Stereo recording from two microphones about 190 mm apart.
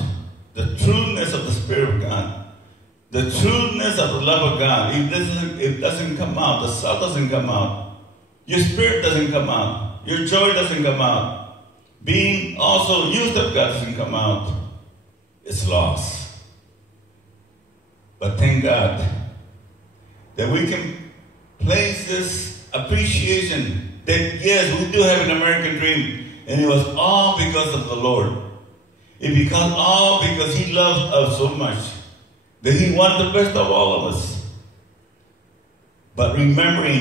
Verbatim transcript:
the trueness of the Spirit of God, the trueness of the love of God, if this isn't, if it doesn't come out, the salt doesn't come out, your spirit doesn't come out, your joy doesn't come out, being also used of God doesn't come out, it's lost. But thank God that we can place this appreciation that yes, we do have an American dream, and it was all because of the Lord. It became all because He loved us so much that He wanted the best of all of us. But remembering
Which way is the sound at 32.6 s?
40° left (ahead or behind).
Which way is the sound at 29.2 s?
35° left (ahead or behind).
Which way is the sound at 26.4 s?
40° left (ahead or behind).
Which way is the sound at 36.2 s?
35° left (ahead or behind).